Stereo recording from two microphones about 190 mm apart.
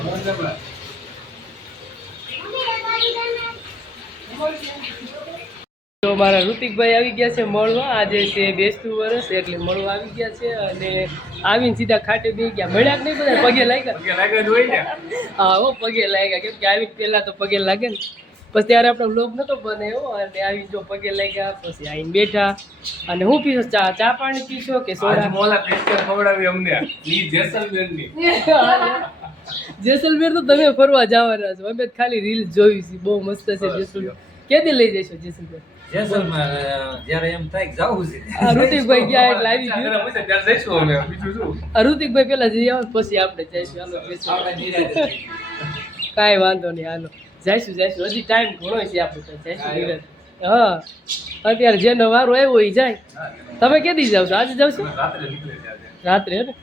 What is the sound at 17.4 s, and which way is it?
Speech, 5° right (ahead or behind).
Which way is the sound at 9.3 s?
20° right (ahead or behind).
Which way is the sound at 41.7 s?
5° left (ahead or behind).